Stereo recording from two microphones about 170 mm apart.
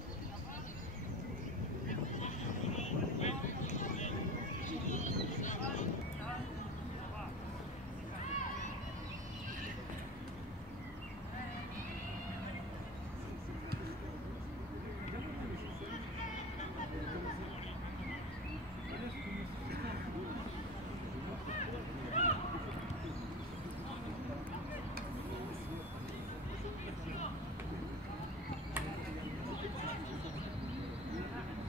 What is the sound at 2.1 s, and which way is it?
Horse, 40° left (ahead or behind).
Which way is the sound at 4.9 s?
45° left (ahead or behind).